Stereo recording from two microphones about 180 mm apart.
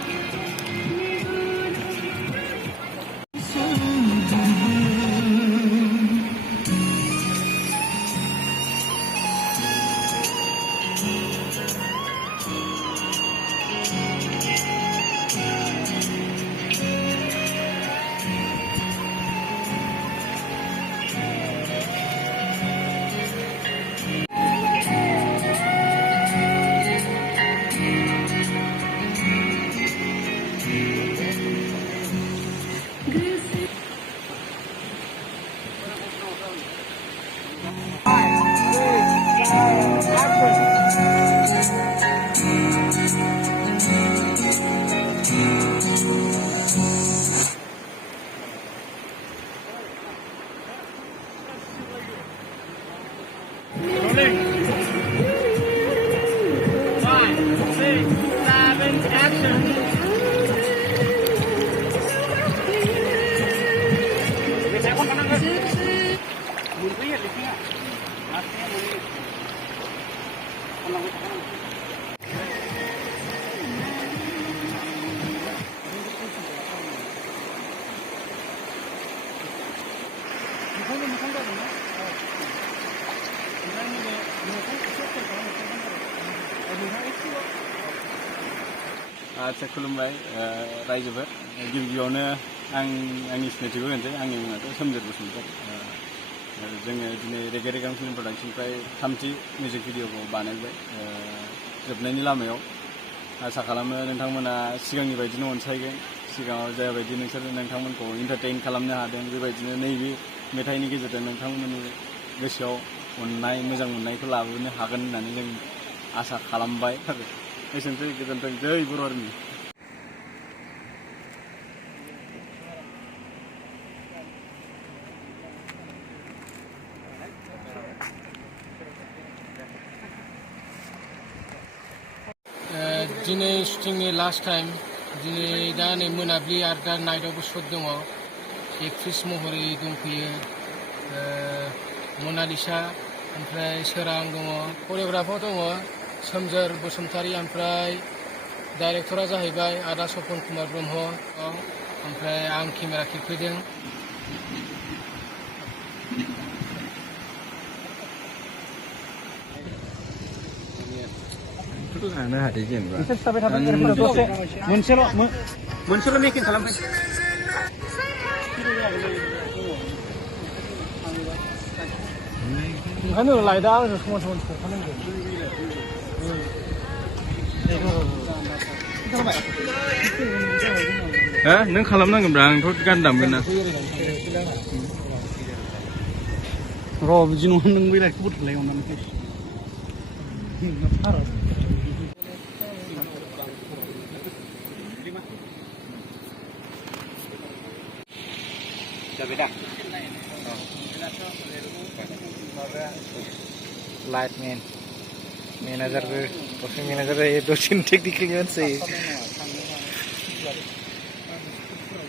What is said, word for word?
आच्छा खुलुमबाय रायजोफोर गिबि गिबियावनो आं आंनि सिनायथिखौ होनोसै आंनि मुङाथ' सोमदोर बसुमतारी जोङो दिनै रेगे रेगां फिल्म प्रडाक्शननिफ्राय थामथि मिउजिक भिडिअखौ बानायबाय जोबनायनि लामायाव आसा खालामो नोंथांमोना सिगांनि बायदिनो अनसायगोन सिगाङाव जाबायदि नोंसोर नोंथांमोनखौ एन्टारटेइन खालामनो हादों बेबायदिनो नैबे मेथाइनि गेजेरजों नोंथांमोननि गोसोआव अननाय मोजां मोननायखौ लाबोनो हागोन होननानै जों आसा खालामबाय आरो एसेनोसै गोजोन्थों जै बर' आर्मि दिनै शुटिंनि लास्ट टाइम दिनै दा नै मोनाब्लि आरो दा नाइटआवबो शट दङ एक्ट्रेस महरै दंफैयो मनालिसा ओमफ्राय सोरां दङ करिय'ग्राफार दङ सोमदोर बसुमतारी ओमफ्राय डाइरेक्टरा जाहैबाय आदा सपन कुमार ब्रह्म ओमफ्राय आं केमेरा खेबफैदों लानो हादों जेनेबा मोनसेल' मोनसेल' मेकिं खालामफै ओंखायनो लाइटआ आंजों समान समान सरखानांगौ हो नों खालामनांगोनब्रा आंथ' गान दामगोन ना र' बिदि नङा नों बै लाइटखौ बोथोरलाय अननानै लाइटमेन मेनेजारबो दसे मेनेजार जायो दसेनो टेकनिकेल मानसि जायो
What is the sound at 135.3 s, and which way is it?
Speech, centre (ahead or behind).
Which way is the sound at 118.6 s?
30° left (ahead or behind).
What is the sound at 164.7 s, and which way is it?
Speech, 55° left (ahead or behind).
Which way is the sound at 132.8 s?
Centre (ahead or behind).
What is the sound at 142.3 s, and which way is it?
Speech, centre (ahead or behind).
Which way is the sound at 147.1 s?
Centre (ahead or behind).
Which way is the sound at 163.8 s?
35° left (ahead or behind).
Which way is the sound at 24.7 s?
50° left (ahead or behind).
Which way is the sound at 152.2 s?
Centre (ahead or behind).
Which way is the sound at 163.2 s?
20° left (ahead or behind).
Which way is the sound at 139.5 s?
Centre (ahead or behind).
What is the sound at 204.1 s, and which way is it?
Speech, centre (ahead or behind).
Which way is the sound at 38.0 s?
35° left (ahead or behind).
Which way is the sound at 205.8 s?
5° right (ahead or behind).